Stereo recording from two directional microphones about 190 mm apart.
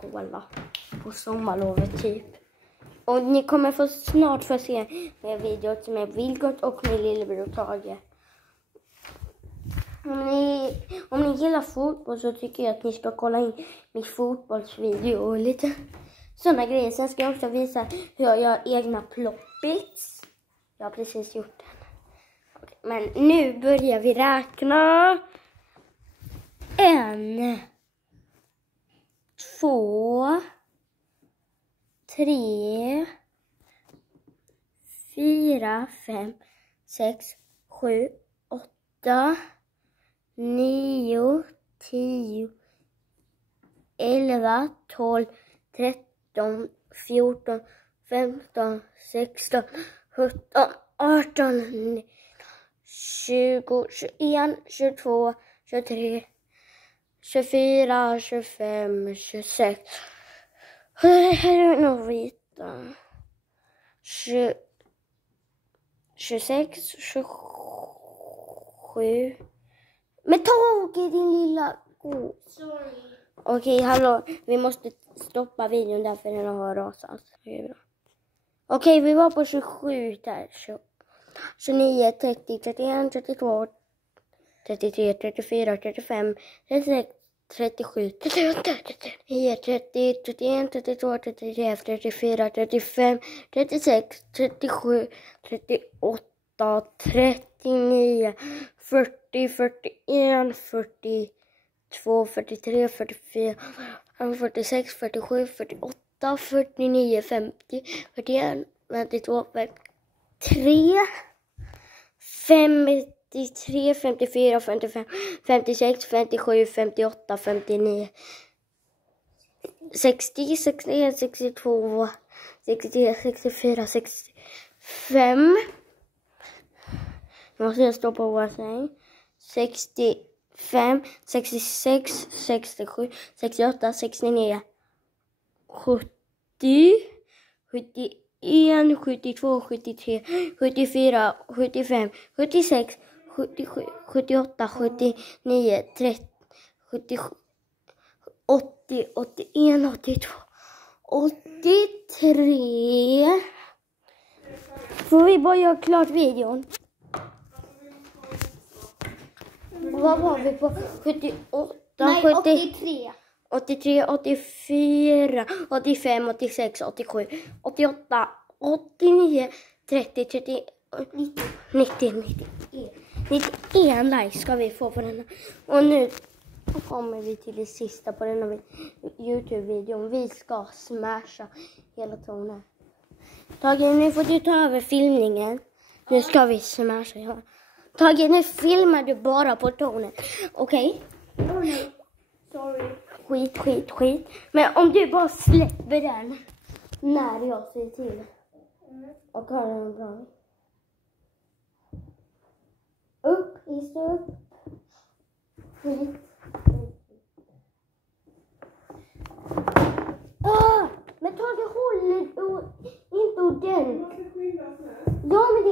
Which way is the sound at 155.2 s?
15° right (ahead or behind).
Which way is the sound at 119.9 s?
Centre (ahead or behind).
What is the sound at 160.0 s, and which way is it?
A child's voice, 25° left (ahead or behind).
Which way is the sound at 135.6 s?
10° right (ahead or behind).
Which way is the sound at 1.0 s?
10° left (ahead or behind).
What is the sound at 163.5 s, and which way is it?
Speech, centre (ahead or behind).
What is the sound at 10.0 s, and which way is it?
A child's voice, 5° left (ahead or behind).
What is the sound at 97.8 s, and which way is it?
Speech, 10° left (ahead or behind).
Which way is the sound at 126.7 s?
Centre (ahead or behind).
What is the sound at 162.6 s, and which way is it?
A child's voice, 20° right (ahead or behind).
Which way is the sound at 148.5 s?
5° left (ahead or behind).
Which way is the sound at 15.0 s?
5° right (ahead or behind).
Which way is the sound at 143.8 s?
5° left (ahead or behind).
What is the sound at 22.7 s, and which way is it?
A child's voice, 5° left (ahead or behind).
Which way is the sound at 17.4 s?
15° left (ahead or behind).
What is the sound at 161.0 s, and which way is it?
Speech, 5° left (ahead or behind).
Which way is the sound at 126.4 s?
15° right (ahead or behind).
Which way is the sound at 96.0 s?
10° left (ahead or behind).